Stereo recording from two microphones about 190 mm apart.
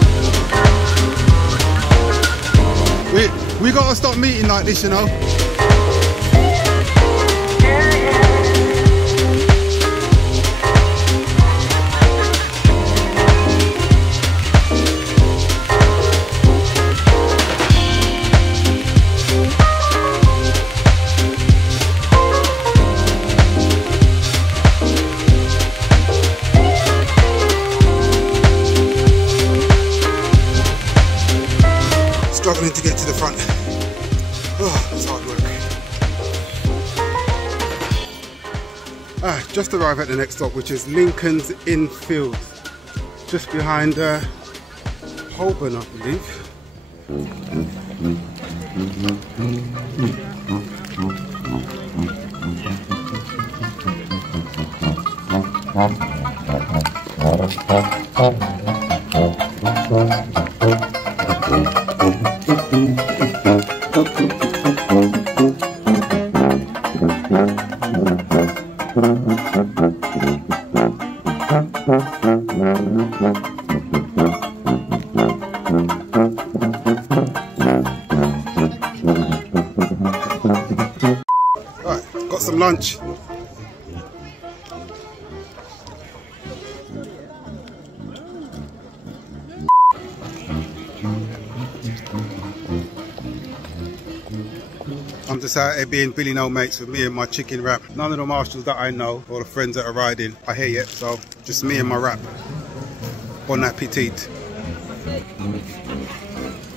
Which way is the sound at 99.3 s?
5° left (ahead or behind).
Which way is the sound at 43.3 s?
Centre (ahead or behind).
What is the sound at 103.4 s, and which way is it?
A man's voice, 5° right (ahead or behind).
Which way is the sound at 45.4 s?
5° right (ahead or behind).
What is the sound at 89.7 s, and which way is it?
Beep, centre (ahead or behind).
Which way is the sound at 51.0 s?
15° right (ahead or behind).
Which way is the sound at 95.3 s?
5° right (ahead or behind).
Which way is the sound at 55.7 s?
20° left (ahead or behind).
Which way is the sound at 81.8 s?
Centre (ahead or behind).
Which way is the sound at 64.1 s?
5° left (ahead or behind).